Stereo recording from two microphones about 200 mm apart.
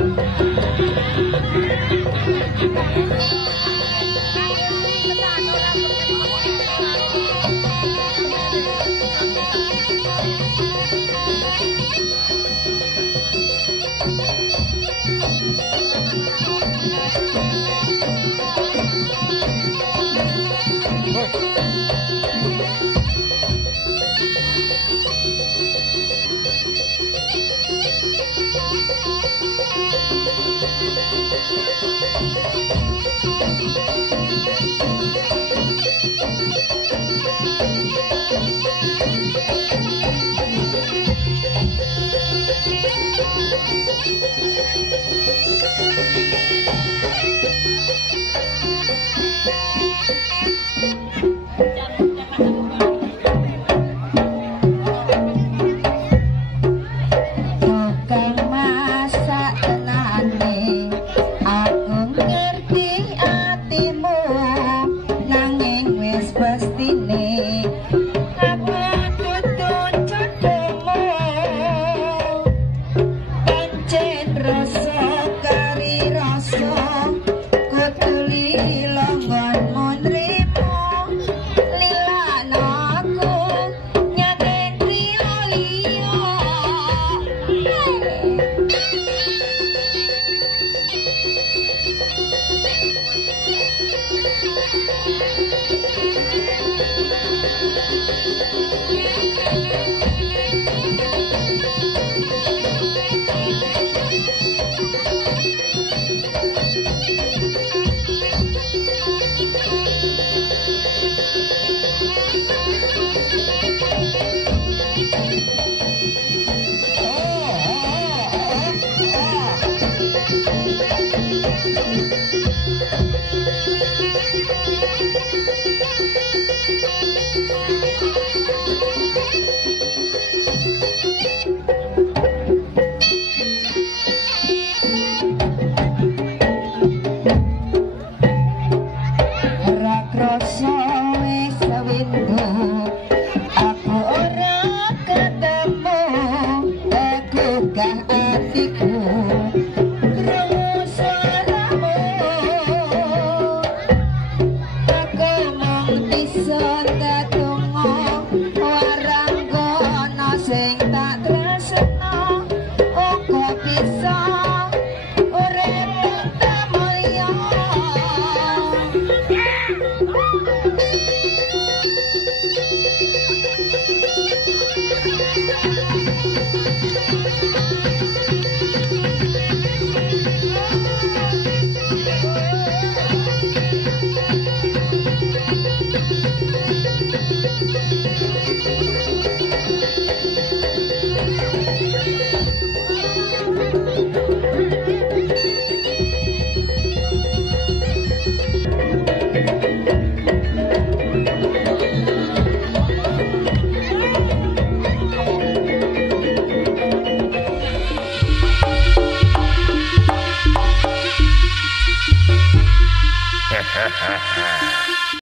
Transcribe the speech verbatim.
Ha ha ha.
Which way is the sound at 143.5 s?
20° right (ahead or behind).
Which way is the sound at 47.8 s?
20° right (ahead or behind).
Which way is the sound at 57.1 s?
20° right (ahead or behind).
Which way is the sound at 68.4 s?
5° left (ahead or behind).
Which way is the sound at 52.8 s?
20° right (ahead or behind).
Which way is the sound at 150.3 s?
15° right (ahead or behind).